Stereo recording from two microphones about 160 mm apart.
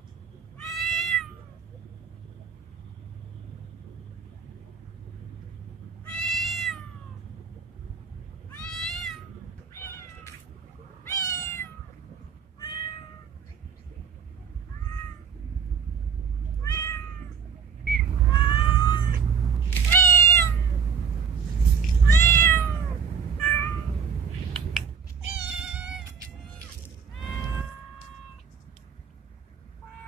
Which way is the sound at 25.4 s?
5° right (ahead or behind).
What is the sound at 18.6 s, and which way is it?
Cat, 25° left (ahead or behind).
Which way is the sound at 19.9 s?
15° left (ahead or behind).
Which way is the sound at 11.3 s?
15° left (ahead or behind).